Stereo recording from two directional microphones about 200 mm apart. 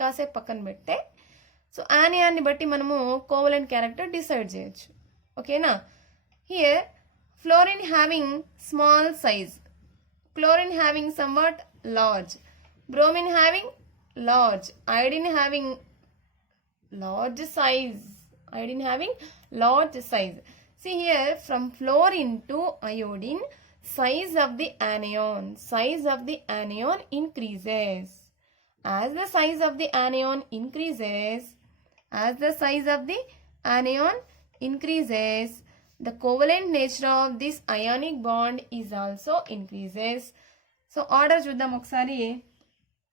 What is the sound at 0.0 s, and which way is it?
A woman's voice, 40° right (ahead or behind).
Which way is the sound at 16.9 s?
40° right (ahead or behind).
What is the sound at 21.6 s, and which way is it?
A woman's voice, 40° right (ahead or behind).